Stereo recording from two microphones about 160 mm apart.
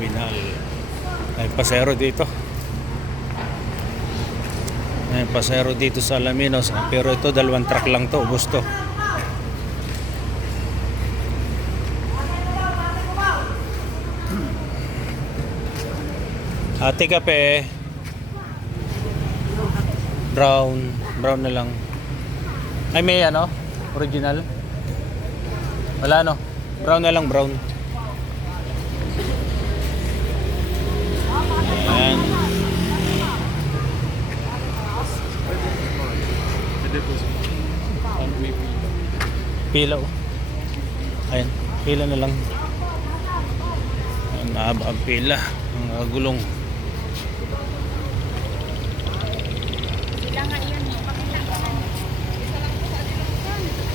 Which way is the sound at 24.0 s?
20° left (ahead or behind).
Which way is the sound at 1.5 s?
15° right (ahead or behind).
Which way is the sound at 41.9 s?
35° right (ahead or behind).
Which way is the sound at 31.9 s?
20° right (ahead or behind).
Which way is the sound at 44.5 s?
20° right (ahead or behind).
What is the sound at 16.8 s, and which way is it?
Speech, 20° right (ahead or behind).